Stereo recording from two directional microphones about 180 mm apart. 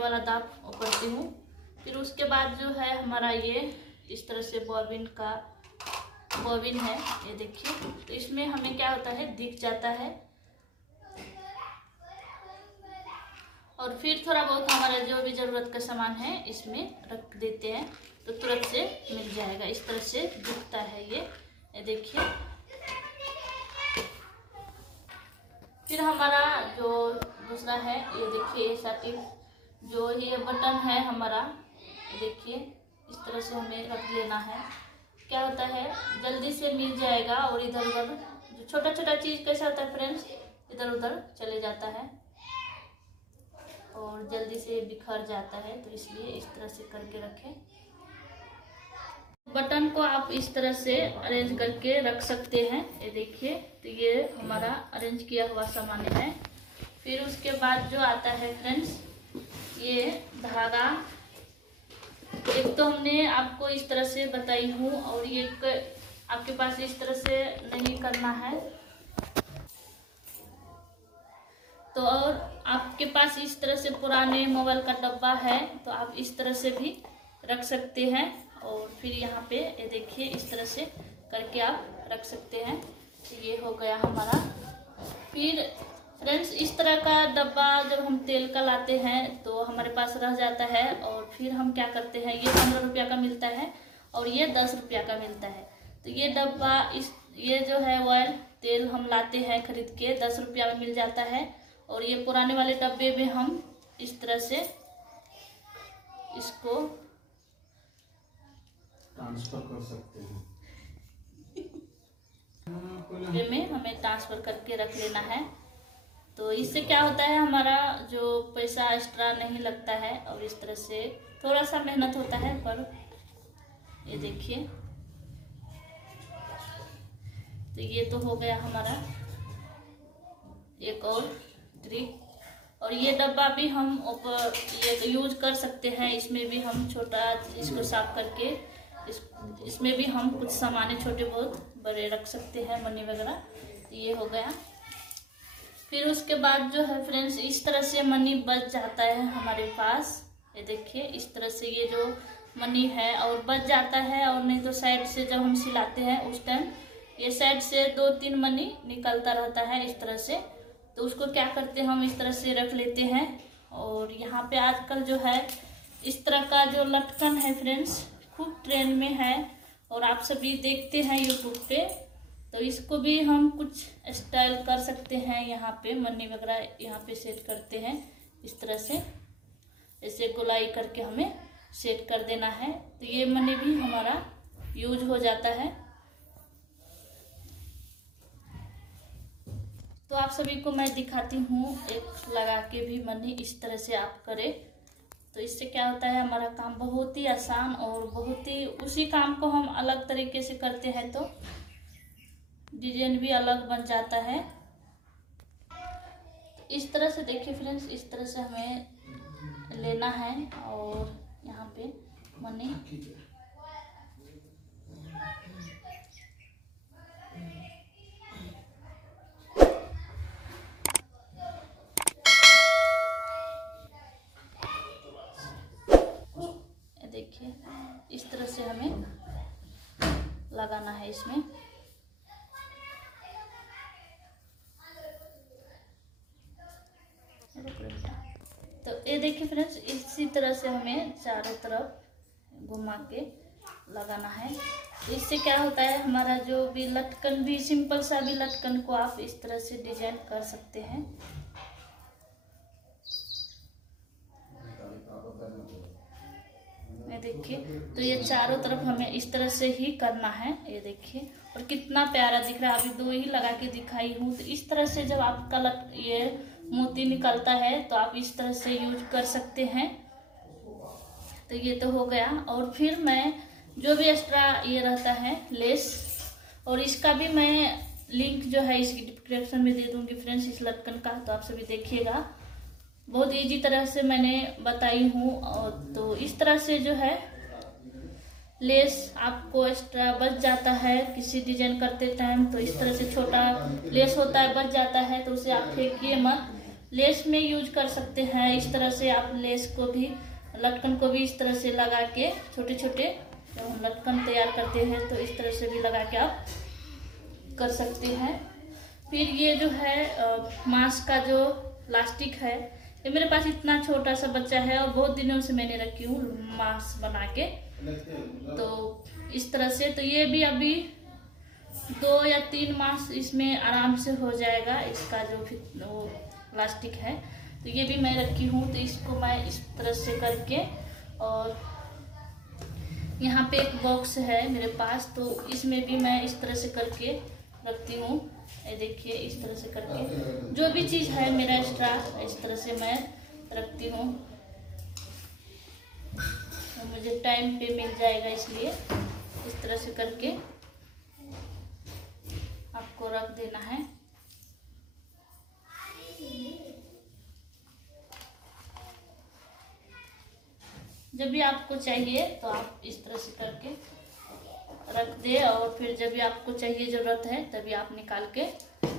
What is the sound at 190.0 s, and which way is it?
A woman's voice, 40° right (ahead or behind).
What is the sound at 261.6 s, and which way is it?
A woman's voice, 40° right (ahead or behind).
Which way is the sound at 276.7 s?
40° right (ahead or behind).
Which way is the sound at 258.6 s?
40° right (ahead or behind).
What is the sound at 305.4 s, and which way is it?
A woman's voice, 45° right (ahead or behind).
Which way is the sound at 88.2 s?
35° right (ahead or behind).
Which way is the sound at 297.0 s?
45° right (ahead or behind).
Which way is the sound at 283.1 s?
45° right (ahead or behind).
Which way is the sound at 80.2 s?
35° right (ahead or behind).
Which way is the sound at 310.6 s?
50° right (ahead or behind).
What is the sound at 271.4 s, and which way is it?
A woman's voice, 45° right (ahead or behind).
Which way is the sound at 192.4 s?
35° right (ahead or behind).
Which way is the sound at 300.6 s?
45° right (ahead or behind).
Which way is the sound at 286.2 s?
40° right (ahead or behind).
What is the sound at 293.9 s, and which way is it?
A woman's voice, 40° right (ahead or behind).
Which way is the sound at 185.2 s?
40° right (ahead or behind).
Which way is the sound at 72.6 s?
35° right (ahead or behind).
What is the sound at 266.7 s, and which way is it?
A woman's voice, 40° right (ahead or behind).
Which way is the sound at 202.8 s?
35° right (ahead or behind).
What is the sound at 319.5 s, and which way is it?
A woman's voice, 45° right (ahead or behind).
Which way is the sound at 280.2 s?
45° right (ahead or behind).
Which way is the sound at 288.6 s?
45° right (ahead or behind).